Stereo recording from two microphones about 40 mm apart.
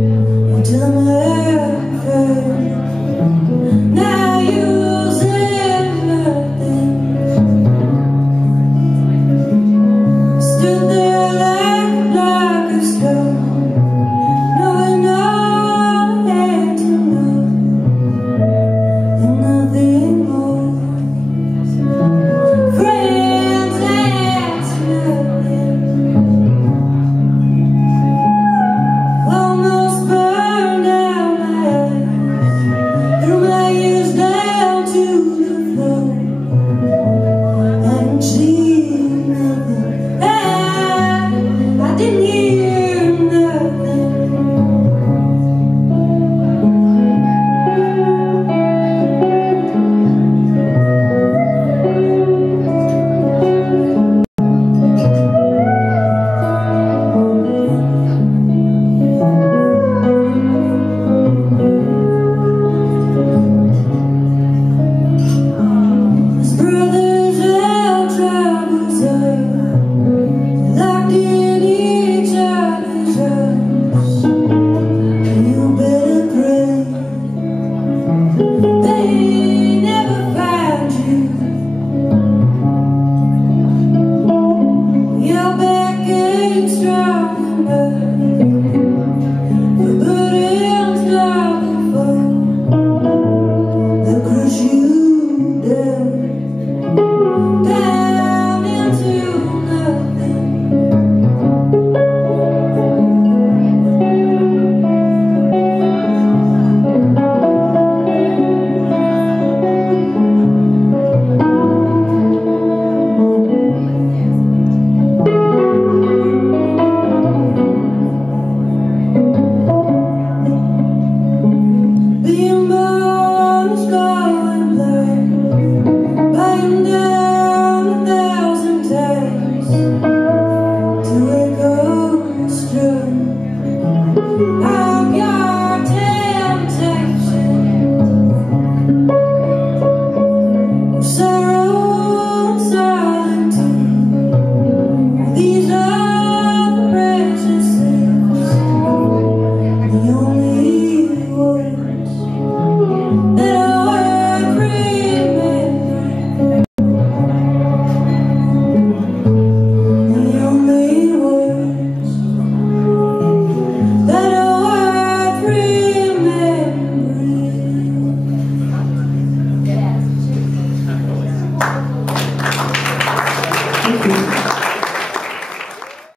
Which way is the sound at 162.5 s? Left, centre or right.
Centre.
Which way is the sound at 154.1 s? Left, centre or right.
Centre.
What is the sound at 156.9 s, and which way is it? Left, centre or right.
Music, centre.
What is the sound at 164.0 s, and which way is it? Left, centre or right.
Music, centre.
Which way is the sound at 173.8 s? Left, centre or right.
Centre.